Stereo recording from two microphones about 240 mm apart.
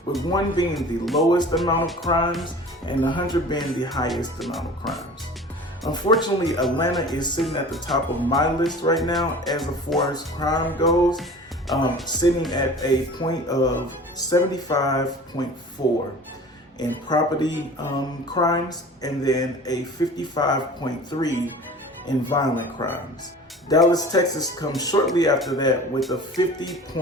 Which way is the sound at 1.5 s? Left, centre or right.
Centre.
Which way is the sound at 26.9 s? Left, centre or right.
Centre.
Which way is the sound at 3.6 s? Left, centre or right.
Centre.